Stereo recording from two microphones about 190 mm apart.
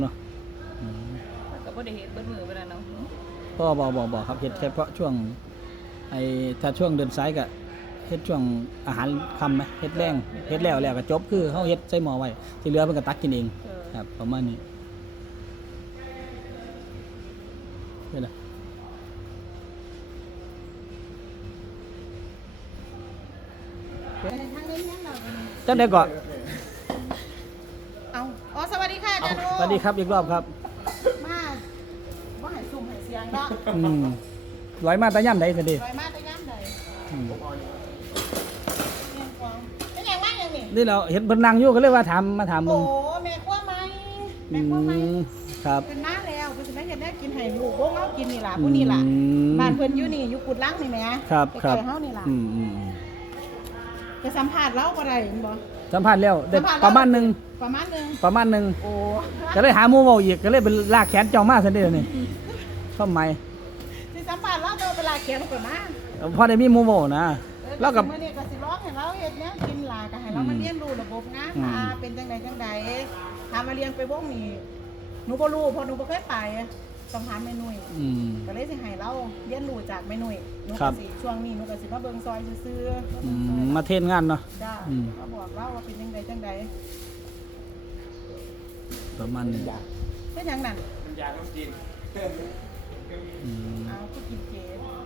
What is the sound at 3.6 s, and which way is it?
Speech, 15° right (ahead or behind).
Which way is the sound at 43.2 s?
35° left (ahead or behind).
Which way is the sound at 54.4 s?
50° left (ahead or behind).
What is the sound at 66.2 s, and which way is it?
Speech, 10° right (ahead or behind).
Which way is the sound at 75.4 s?
10° left (ahead or behind).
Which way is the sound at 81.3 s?
15° left (ahead or behind).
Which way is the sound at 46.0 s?
10° left (ahead or behind).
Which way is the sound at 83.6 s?
Centre (ahead or behind).